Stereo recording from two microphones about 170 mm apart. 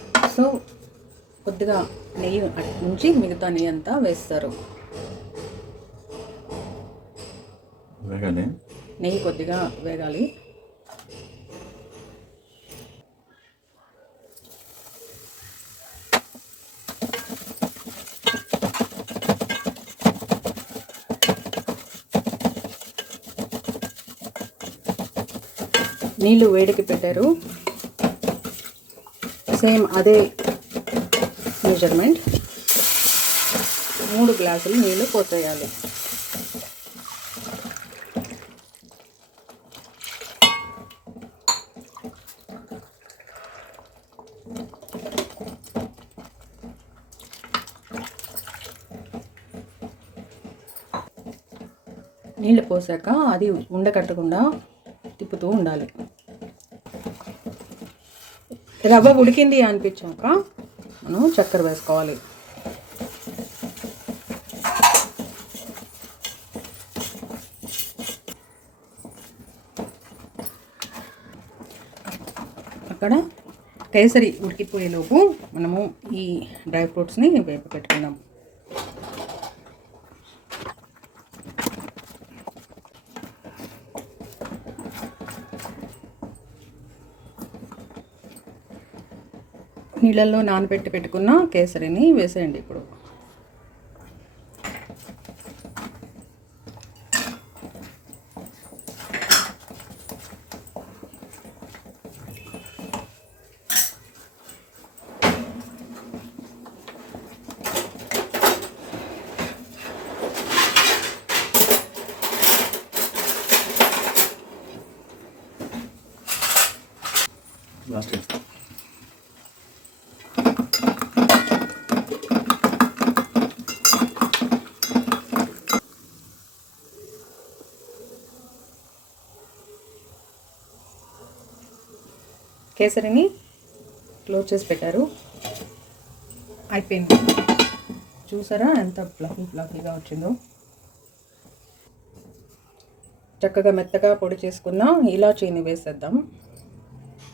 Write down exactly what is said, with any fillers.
So కొద్దిగా నెయ్యి ఉంచి మిగతా నెయ్యి అంతా వేస్తారు. నెయ్యి కొద్దిగా వేగాలి. నీళ్ళు వేడికి పెట్టారు. సేమ్ అదే మెజర్మెంట్ మూడు గ్లాసులు నీళ్ళు పోసేయాలి. నీళ్ళు పోసాక అది ఉండకట్టకుండా తిప్పుతూ ఉండాలి. రవ్వ ఉడికింది అనిపించాక మనం చక్కెర వేసుకోవాలి. అక్కడ కేసరి ఉడికిపోయేలోపు మనము ఈ డ్రై ఫ్రూట్స్ని వేప పెట్టుకుందాం. నీళ్ళల్లో నానబెట్టి పెట్టుకున్న కేసరిని వేసేయండి. ఇప్పుడు కేసరిని క్లోజ్ చేసి పెట్టారు. అయిపోయింది. చూసారా ఎంత ఫ్లఫీ ఫ్లఫీగా వచ్చిందో. చక్కగా మెత్తగా పొడి చేసుకున్న ఇలాచీని వేసేద్దాం.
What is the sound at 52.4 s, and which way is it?
Speech, 35° right (ahead or behind).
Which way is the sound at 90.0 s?
45° right (ahead or behind).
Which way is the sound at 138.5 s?
40° right (ahead or behind).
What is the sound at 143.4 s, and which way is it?
Speech, 40° right (ahead or behind).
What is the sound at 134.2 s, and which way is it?
Speech, 40° right (ahead or behind).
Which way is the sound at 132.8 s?
45° right (ahead or behind).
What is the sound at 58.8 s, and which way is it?
Speech, 30° right (ahead or behind).